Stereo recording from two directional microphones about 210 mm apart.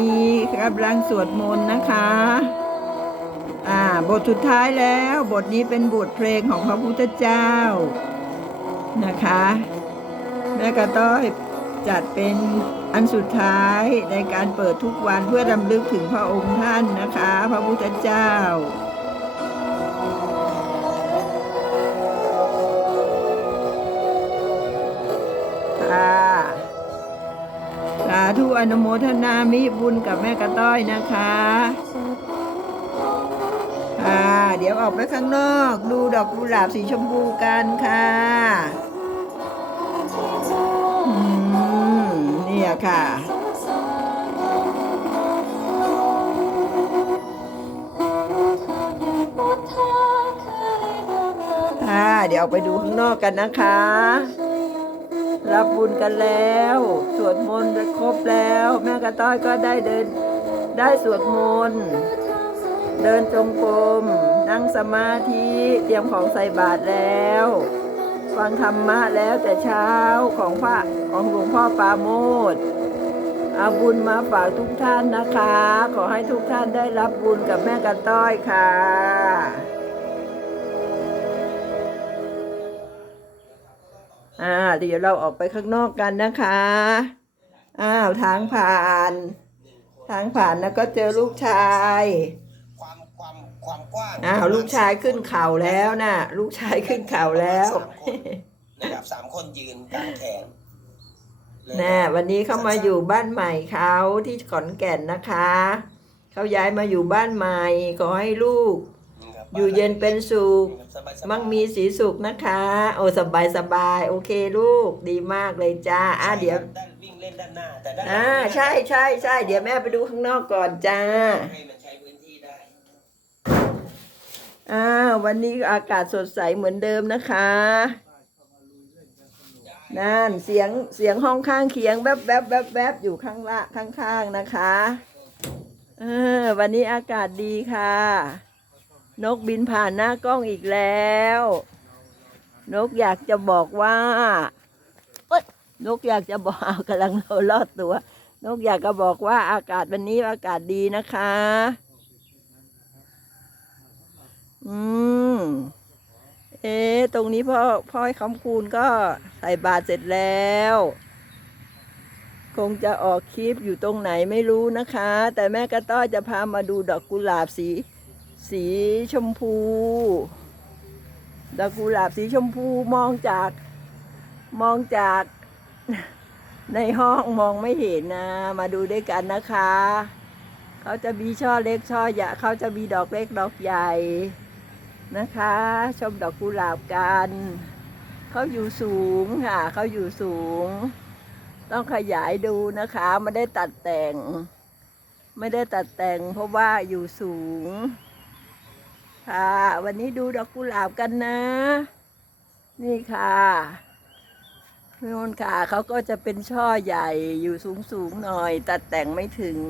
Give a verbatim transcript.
นี่กำลังสวดมนต์นะคะอ่าบทสุดท้ายแล้วบทนี้เป็นบทเพลงของพระพุทธเจ้านะคะแม่ก็ต้องจัดเป็นอันสุดท้ายในการเปิดทุกวันเพื่อรำลึกถึงพระองค์ท่านนะคะพระพุทธเจ้าสาธุอนุโมทนามิบุญกับแม่กระต้อยนะคะค่ะเดี๋ยวออกไปข้างนอกดูดอกกุหลาบสีชมพูกันค่ะอืมเนี่ยค่ะค่ะเดี๋ยวออกไปดูข้างนอกกันนะคะรับบุญกันแล้วสวดมนต์ครบแล้วแม่กระต้อยก็ได้เดินได้สวดมนต์เดินจงกรมนั่งสมาธิเตรียมของใส่บาตรแล้วฟังธรรมะแล้วแต่เช้าของพระของหลวงพ่อปราโมทย์เอาบุญมาฝากทุกท่านนะคะขอให้ทุกท่านได้รับบุญกับแม่กระต้อยค่ะอ่าเดี๋ยวเราออกไปข้างนอกกันนะคะอ้าวทางผ่านทางผ่านแล้วก็เจอลูกชายความความความกว้างอ้าวลูกชายขึ้นเข่าแล้วน่ะลูกชายขึ้นเข่าแล้วนะครับสามคนยืนกางแขนน่ะวันนี้เขามาอยู่บ้านใหม่เขาที่ขอนแก่นนะคะเขาย้ายมาอยู่บ้านใหม่ขอให้ลูกอยู่เย็นเป็นสุขมั่งมีสีสุขนะคะโอ้สบายสบายโอเคลูกดีมากเลยจ้าอ่ะเดี๋ยววิ่งเล่นด้านหน้าแต่ด้านหลังอ่าใช่ใช่ใช่เดี๋ยวแม่ไปดูข้างนอกก่อนจ้าให้มันใช้พื้นที่ได้อ่าวันนี้อากาศสดใสเหมือนเดิมนะคะนั่นเสียงเสียงห้องข้างเคียงแวบแวบแวบแวบอยู่ข้างละข้างๆนะคะเออวันนี้อากาศดีค่ะนกบินผ่านหน้ากล้องอีกแล้วนกอยากจะบอกว่านกอยากจะบอกเอากำลังลอดตัวนกอยากจะบอกว่าอากาศวันนี้อากาศดีนะคะอืมเอ๊ะตรงนี้พ่อพ่อให้คำคูณก็ใส่บาตรเสร็จแล้วคงจะออกคลิปอยู่ตรงไหนไม่รู้นะคะแต่แม่กระต้อยจะพามาดูดอกกุหลาบสีสีชมพูดอกกุหลาบสีชมพูมองจากมองจากในห้องมองไม่เห็นนะมาดูด้วยกันนะคะเขาจะมีช่อเล็กช่อใหญ่เขาจะมีดอกเล็กดอกใหญ่นะคะชมดอกกุหลาบกันเขาอยู่สูงค่ะเขาอยู่สูงต้องขยายดูนะคะไม่ได้ตัดแต่งไม่ได้ตัดแต่งเพราะว่าอยู่สูงค่ะวันนี้ดูดอกกุหลาบกันนะนี่ค่ะพี่มนต์ค่ะเขาก็จะเป็นช่อใหญ่อยู่สูงๆหน่อยตัดแต่งไม่ถึง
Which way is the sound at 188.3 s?
Centre (ahead or behind).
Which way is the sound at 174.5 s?
Centre (ahead or behind).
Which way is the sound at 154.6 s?
Centre (ahead or behind).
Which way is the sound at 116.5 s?
10° right (ahead or behind).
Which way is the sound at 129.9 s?
10° right (ahead or behind).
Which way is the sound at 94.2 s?
Centre (ahead or behind).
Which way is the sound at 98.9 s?
15° right (ahead or behind).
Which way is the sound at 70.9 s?
45° right (ahead or behind).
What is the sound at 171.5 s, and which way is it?
Speech, 5° right (ahead or behind).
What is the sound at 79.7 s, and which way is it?
Music, 50° right (ahead or behind).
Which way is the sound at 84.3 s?
5° right (ahead or behind).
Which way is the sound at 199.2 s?
Centre (ahead or behind).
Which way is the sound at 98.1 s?
Centre (ahead or behind).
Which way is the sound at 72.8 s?
45° right (ahead or behind).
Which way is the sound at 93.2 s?
15° right (ahead or behind).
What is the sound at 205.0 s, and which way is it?
Speech, 5° left (ahead or behind).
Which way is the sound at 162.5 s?
10° right (ahead or behind).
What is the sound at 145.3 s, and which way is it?
Speech, centre (ahead or behind).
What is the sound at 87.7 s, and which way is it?
A woman's voice, 20° right (ahead or behind).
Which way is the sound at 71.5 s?
10° right (ahead or behind).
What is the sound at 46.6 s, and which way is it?
Music, 5° right (ahead or behind).